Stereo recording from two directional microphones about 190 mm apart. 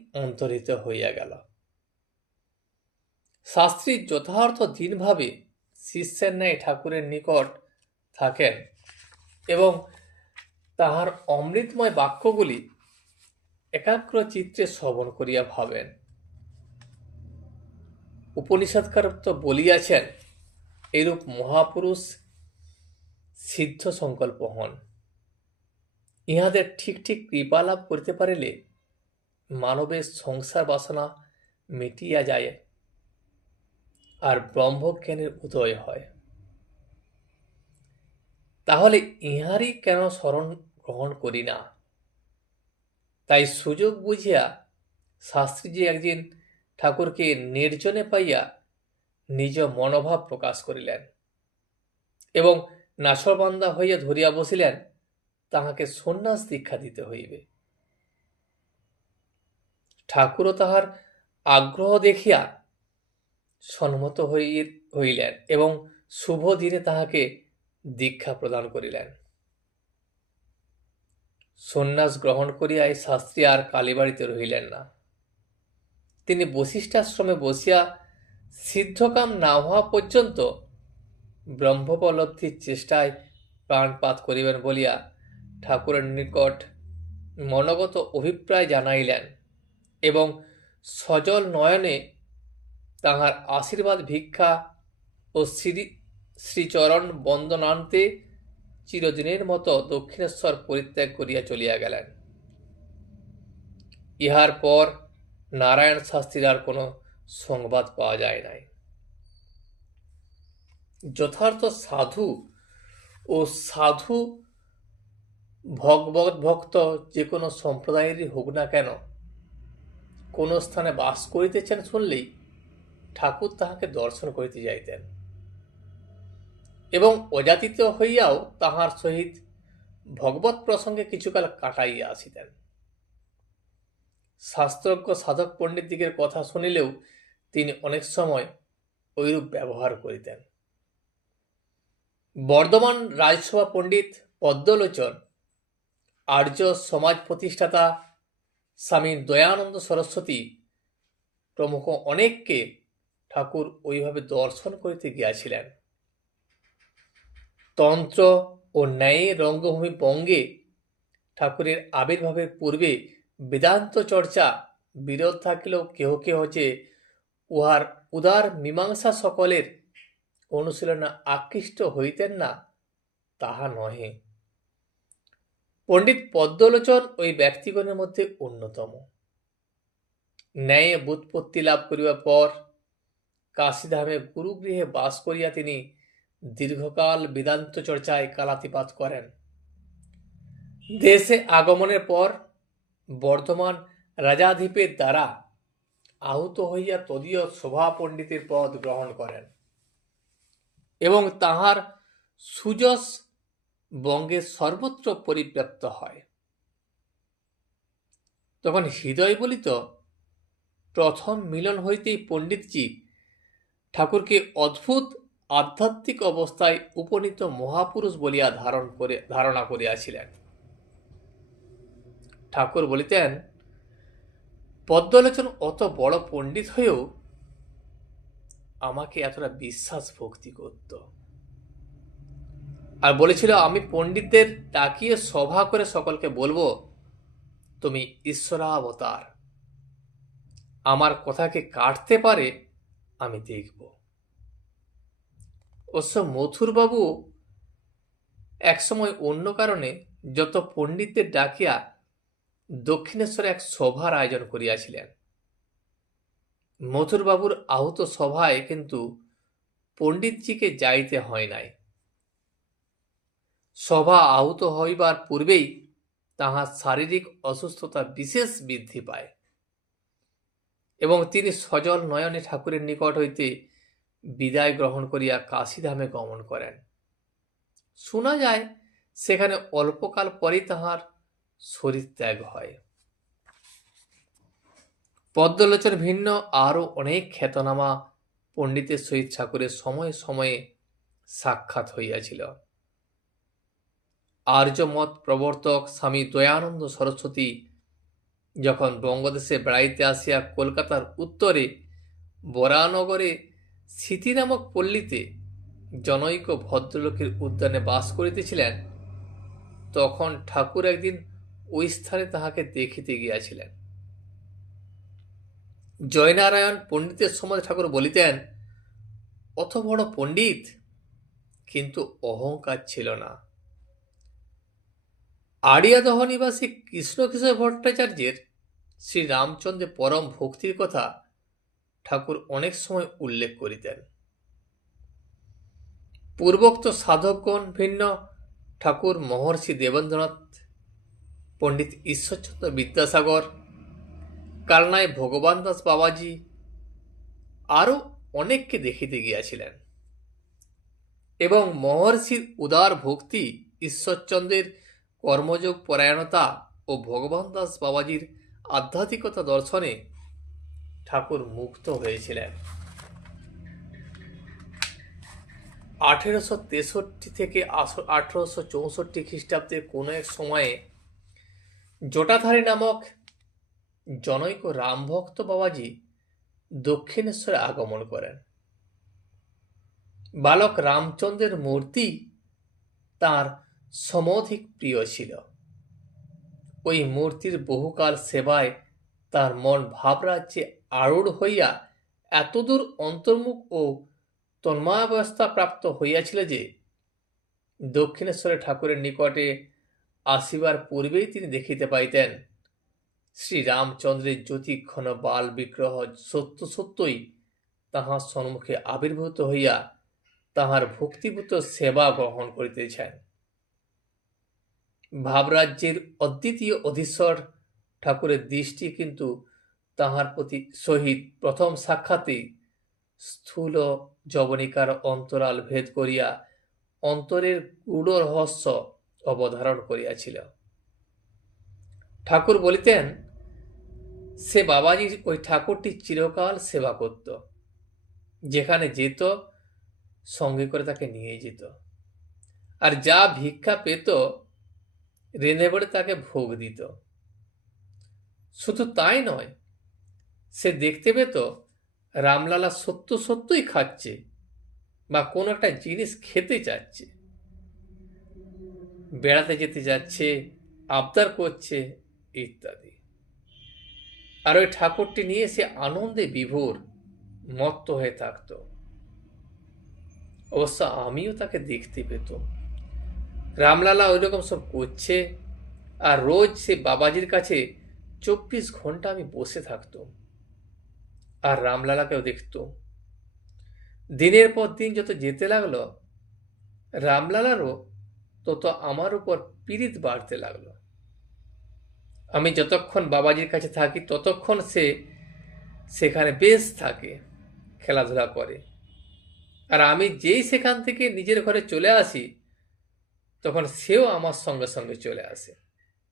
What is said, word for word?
অন্তর্হিত হইয়া গেল। শাস্ত্রী যথার্থ দীনভাবে শিষ্যের ন্যায় ঠাকুরের নিকট থাকেন এবং তাহার অমৃতময় বাক্যগুলি একাগ্র চিত্তে শ্রবণ করিয়া ভাবেন। উপনিষদকার তো বলিয়াছেন, এইরূপ মহাপুরুষ সিদ্ধ সংকল্প হন। ইহাদের ঠিক ঠিক কৃপা লাভ করিতে পারিলে মানবের সংসার বাসনা মিটিয়া যায় আর ব্রহ্মজ্ঞানের উদয় হয়। তাহলে ইহারই কেন শরণ গ্রহণ করি না? তাই সুযোগ বুঝিয়া শাস্ত্রীজি একদিন ঠাকুরকে নির্জনে পাইয়া নিজ মনোভাব প্রকাশ করিলেন এবং নাছরবান্দা হইয়া ধরিয়া বসিলেন, তাহাকে সন্ন্যাস দীক্ষা দিতে হইবে। ঠাকুরও তাহার আগ্রহ দেখিয়া সম্মত হইলেন এবং শুভ দিনে তাহাকে দীক্ষা প্রদান করিলেন। সন্ন্যাস গ্রহণ করিয়া এই শাস্ত্রী আর কালীবাড়িতে রহিলেন না। তিনি বশিষ্ঠাশ্রমে বসিয়া সিদ্ধকাম না হওয়া পর্যন্ত ব্রহ্মোপলব্ধির চেষ্টায় প্রাণপাত করিবেন বলিয়া ঠাকুরের নিকট মনগত অভিপ্রায় জানাইলেন এবং সজল নয়নে তাহার আশীর্বাদ ভিক্ষা ও শ্রী শ্রীচরণ বন্দনান্তে চিরদিনের মতো দক্ষিণেশ্বর পরিত্যাগ করিয়া চলিয়া গেলেন। ইহার পর নারায়ণ শাস্ত্রীর আর কোনো সংবাদ পাওয়া যায় নাই। যথার্থ সাধু ও সাধু ভগবত ভক্ত যে কোনো সম্প্রদায়েরই হোক না কেন, কোন স্থানে বাস করিতেছেন শুনলেই ঠাকুর তাহাকে দর্শন করিতে যাইতেন এবং অযাচিত হইয়াও তাহার সহিত ভগবত প্রসঙ্গে কিছুকাল কাটাইয়া আসিতেন। শাস্ত্রজ্ঞ সাধক পণ্ডিতদিগের কথা শুনিলেও তিনি অনেক সময় ঐরূপ ব্যবহার করিতেন। বর্ধমান রাজসভা পণ্ডিত পদ্মলোচন, আর্য সমাজ প্রতিষ্ঠাতা স্বামী দয়ানন্দ সরস্বতী প্রমুখ অনেককে ঠাকুর ওইভাবে দর্শন করিতে গিয়াছিলেন। তন্ত্র ও ন্যায়ের রঙ্গভূমি বঙ্গে ঠাকুরের আবির্ভাবের পূর্বে বেদান্ত চর্চা বিরোধ থাকিলেও কেহ কেহ যে উহার উদার মীমাংসা সকলের অনুশীলনে আকৃষ্ট হইতেন না তাহা নহে। পণ্ডিত পদ্মলোচন ওই ব্যক্তিগণের মধ্যে অন্যতম। ন্যায়ে ব্যুৎপত্তি লাভ করিবার পর কাশীধামে গুরুগৃহে বাস করিয়া তিনি দীর্ঘকাল বেদান্ত চর্চায় কালাতিপাত করেন। দেশে আগমনের পর বর্ধমান রাজাধিপের দ্বারা আহুত হইয়া তদীয় সভা পণ্ডিতের পদ গ্রহণ করেন এবং তাহার সুযশ বঙ্গের সর্বত্র পরিব্যাপ্ত হয়। তখন হৃদয় বলিত প্রথম মিলন হইতেই পণ্ডিতজি ঠাকুরকে অদ্ভুত আধ্যাত্মিক অবস্থায় উপনীত মহাপুরুষ বলিয়া ধারণ করে ধারণা করিয়াছিলেন। ঠাকুর বলিতেন, পদ্মলোচন অত বড় পণ্ডিত হয়েও আমাকে এতটা বিশ্বাস ভক্তি করত আর বলেছিল, আমি পণ্ডিতদের ডাকিয়ে সভা করে সকলকে বলবো তুমি ঈশ্বরাবতার, আমার কথাকে কাটতে পারে আমি দেখব। অবশ্য মথুরবাবু একসময় অন্য কারণে যত পণ্ডিতদের ডাকিয়া দক্ষিণেশ্বরে এক সভার আয়োজন করিয়াছিলেন। মথুরবাবুর আহত সভায় কিন্তু পণ্ডিতজিকে যাইতে হয় নাই। সভা আহত হইবার পূর্বেই তাহার শারীরিক অসুস্থতা বিশেষ বৃদ্ধি পায়। এবং তিনি সজল নয়নে ঠাকুরের নিকট হইতে বিদায় গ্রহণ করিয়া কাশীধামে গমন করেন। শোনা যায় সেখানে অল্পকাল পরেই তাহার শরীর ত্যাগ হয়। পদ্মলোচন ভিন্ন আরও অনেক খ্যাতনামা পণ্ডিতের সহিত ঠাকুরের সময়ে সময়ে সাক্ষাৎ হইয়াছিল। আর্যমত প্রবর্তক স্বামী দয়ানন্দ সরস্বতী যখন বঙ্গদেশে বেড়াইতে আসিয়া কলকাতার উত্তরে বরানগরে স্মৃতি নামক পল্লীতে জনৈক ভদ্রলোকের উদ্যানে বাস করিতেছিলেন, তখন ঠাকুর একদিন ওই স্থানে তাহাকে দেখিতে গিয়াছিলেন। জয়নারায়ণ পণ্ডিতের সম্বন্ধে ঠাকুর বলিতেন, অত বড় পণ্ডিত, কিন্তু অহংকার ছিল না। আড়িয়াদহ নিবাসী কৃষ্ণকিশোর ভট্টাচার্যের শ্রী রামচন্দ্রের পরম ভক্তির কথা ঠাকুর অনেক সময় উল্লেখ করিতেন। পূর্বোক্ত সাধকগণ ভিন্ন ঠাকুর মহর্ষি দেবেন্দ্রনাথ, পণ্ডিত ঈশ্বরচন্দ্র বিদ্যাসাগর, কালনায় ভগবান দাস বাবাজি আরও অনেককে দেখিতে গিয়াছিলেন এবং মহর্ষির উদার ভক্তি, ঈশ্বরচন্দ্রের কর্মযোগ পরায়ণতা ও ভগবান দাস বাবাজির আধ্যাত্মিকতা দর্শনে ঠাকুর মুগ্ধ হয়েছিলেন। আঠেরোশো তেষট্টি থেকে আঠেরোশো চৌষট্টি খ্রিস্টাব্দে কোনো এক সময়ে জটাধারী নামক জনৈক রামভক্ত বাবাজি দক্ষিণেশ্বরে আগমন করেন। বালক রামচন্দ্রের মূর্তি তার সমধিক প্রিয় ছিল। ওই মূর্তির বহুকাল সেবায় তার মন ভাবরাজ্যে আরূঢ় হইয়া এতদূর অন্তর্মুখ ও তন্ময়াবস্থা প্রাপ্ত হইয়াছিল যে দক্ষিণেশ্বরে ঠাকুরের নিকটে আসিবার পূর্বেই তিনি দেখিতে পাইতেন শ্রী রামচন্দ্রের জ্যোতিক্ষণ বাল বিগ্রহ সত্য সত্যই তাহার সম্মুখে আবির্ভূত হইয়া তাহার ভক্তিভূত সেবা গ্রহণ করিতেছেন। ভাবরাজ্যের অদ্বিতীয় অধীশ্বর ঠাকুরের দৃষ্টি কিন্তু তাহার প্রতি সহিত প্রথম সাক্ষাতে স্থূল যবনিকার অন্তরাল ভেদ করিয়া অন্তরের গূঢ় রহস্য অবধারণ করিয়াছিল। ঠাকুর বলিতেন, সে বাবাজি ওই ঠাকুরটি চিরকাল সেবা করত, যেখানে যেত সঙ্গে করে তাকে নিয়ে যেত, আর যা ভিক্ষা পেত রেঁধে বেড়ে তাকে ভোগ দিত। শুধু তাই নয়, সে দেখতে পেত রামলালা সত্য সত্যই খাচ্ছে বা কোন একটা জিনিস খেতে চাচ্ছে, বেড়াতে যেতে যাচ্ছে, আবদার করছে ইত্যাদি। আর ওই ঠাকুরটি নিয়ে সে আনন্দে বিভোর মত্ত হয়ে থাকত। অবশ্য আমিও তাকে দেখতে পেতাম। রামলালা ওই রকম সব করছে, আর রোজ সে বাবাজির কাছে চব্বিশ ঘন্টা আমি বসে থাকতাম, আর রামলালাকেও দেখতাম। দিনের পর দিন যত যেতে লাগলো, রামলালারও তত আমার উপর পীড়িত বাড়তে লাগলো। আমি যতক্ষণ বাবাজির কাছে থাকি ততক্ষণ সে সেখানে বেশ থাকে, খেলাধুলা করে, আর আমি যেই সেখান থেকে নিজের ঘরে চলে আসি তখন সেও আমার সঙ্গে সঙ্গে চলে আসে।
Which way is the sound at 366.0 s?
30° right (ahead or behind).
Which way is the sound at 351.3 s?
30° right (ahead or behind).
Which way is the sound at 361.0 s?
35° right (ahead or behind).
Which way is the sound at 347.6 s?
30° right (ahead or behind).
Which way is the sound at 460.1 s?
30° right (ahead or behind).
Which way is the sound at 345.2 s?
25° right (ahead or behind).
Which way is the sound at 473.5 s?
30° right (ahead or behind).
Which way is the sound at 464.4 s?
30° right (ahead or behind).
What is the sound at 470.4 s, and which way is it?
Speech, 30° right (ahead or behind).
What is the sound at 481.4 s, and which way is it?
Speech, 30° right (ahead or behind).